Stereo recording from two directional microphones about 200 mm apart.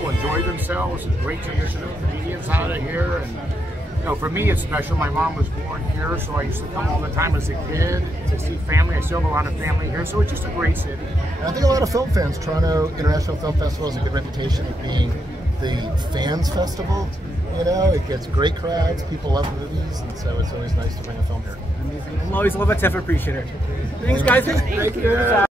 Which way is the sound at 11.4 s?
20° right (ahead or behind).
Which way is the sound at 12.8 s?
15° right (ahead or behind).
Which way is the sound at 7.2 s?
15° right (ahead or behind).